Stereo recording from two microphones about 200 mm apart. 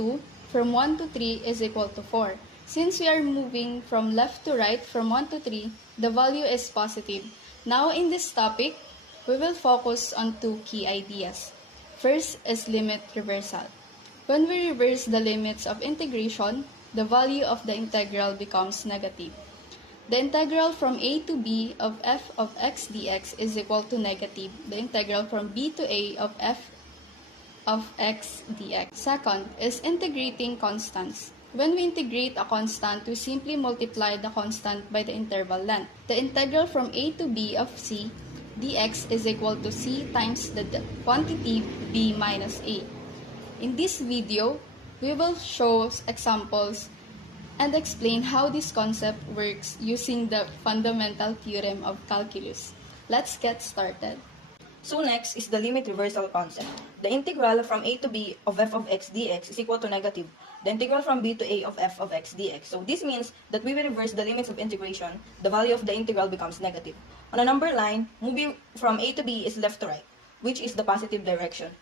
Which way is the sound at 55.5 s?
25° left (ahead or behind).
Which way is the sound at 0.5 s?
30° left (ahead or behind).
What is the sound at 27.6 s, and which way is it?
A woman's voice, 30° left (ahead or behind).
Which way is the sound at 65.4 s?
20° left (ahead or behind).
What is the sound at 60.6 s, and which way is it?
A woman's voice, 25° left (ahead or behind).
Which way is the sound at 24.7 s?
30° left (ahead or behind).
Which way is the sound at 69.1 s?
20° left (ahead or behind).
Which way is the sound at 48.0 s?
30° left (ahead or behind).